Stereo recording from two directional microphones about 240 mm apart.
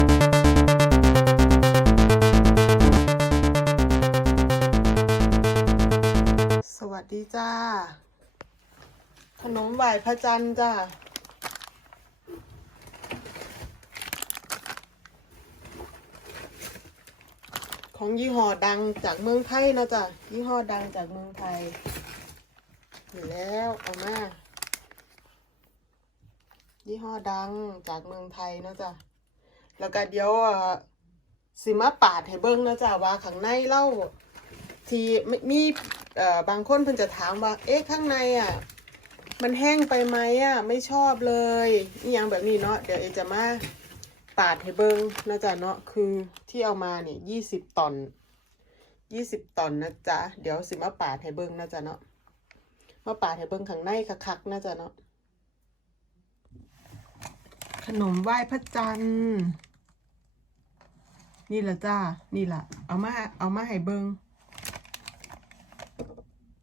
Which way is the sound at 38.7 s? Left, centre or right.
Left.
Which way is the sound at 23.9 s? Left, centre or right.
Centre.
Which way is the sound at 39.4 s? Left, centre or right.
Centre.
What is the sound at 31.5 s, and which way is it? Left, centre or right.
A woman's voice, centre.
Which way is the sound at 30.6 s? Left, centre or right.
Left.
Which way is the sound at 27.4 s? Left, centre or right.
Left.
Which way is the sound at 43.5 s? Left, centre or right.
Left.